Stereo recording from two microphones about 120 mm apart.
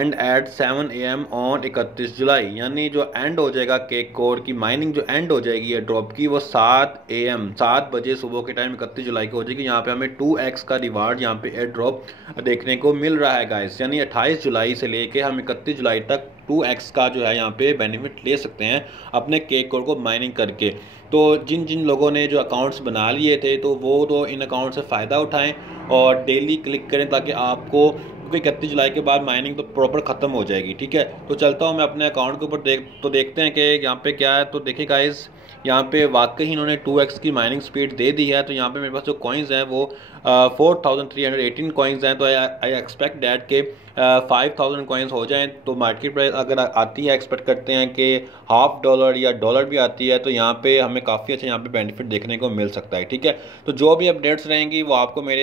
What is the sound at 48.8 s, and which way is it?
Speech, 15° right (ahead or behind).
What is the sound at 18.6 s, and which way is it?
Speech, 45° right (ahead or behind).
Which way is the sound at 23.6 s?
30° right (ahead or behind).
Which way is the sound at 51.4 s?
50° right (ahead or behind).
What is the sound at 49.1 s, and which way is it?
Speech, 35° right (ahead or behind).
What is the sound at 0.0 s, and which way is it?
Speech, 25° right (ahead or behind).